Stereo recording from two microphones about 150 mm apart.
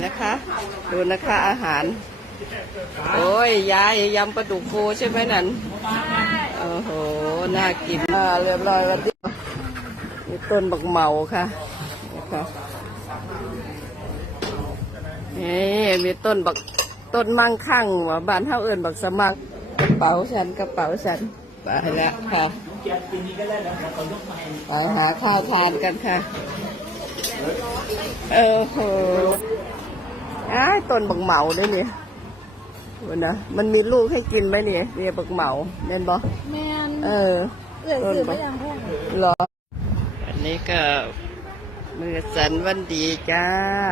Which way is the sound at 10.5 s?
20° left (ahead or behind).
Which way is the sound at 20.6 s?
10° left (ahead or behind).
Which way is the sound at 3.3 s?
40° left (ahead or behind).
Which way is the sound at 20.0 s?
30° left (ahead or behind).